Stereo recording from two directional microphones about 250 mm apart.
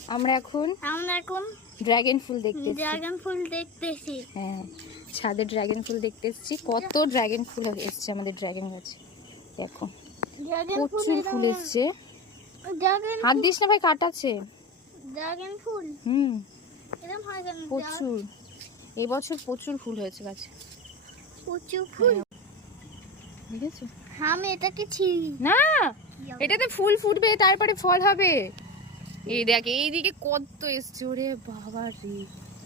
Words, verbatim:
আমরা এখন আমরা এখন ড্রাগন ফুল দেখতেছি ড্রাগন ফুল দেখতেছি হ্যাঁ ছাদে ড্রাগন ফুল দেখতেছি কত ড্রাগন ফুল এসেছে আমাদের ড্রাগন গাছে দেখো প্রচুর ফুল এসেছে হাত দিস না ভাই কাটাচ্ছে ড্রাগন ফুল হুম এরকম হয় কেন প্রচুর এই বছর প্রচুর ফুল হয়েছে গাছে প্রচুর ফুল দেখেছো হ্যাঁ আমি এটাকে ছিঁড়ি না এটাতে ফুল ফুটবে তারপরে ফল হবে এই দেখ এইদিকে কত এসছে ওরে বাবা রে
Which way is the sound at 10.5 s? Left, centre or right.
Centre.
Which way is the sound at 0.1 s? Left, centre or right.
Centre.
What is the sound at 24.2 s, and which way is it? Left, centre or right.
A child's voice, centre.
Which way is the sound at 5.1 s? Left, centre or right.
Left.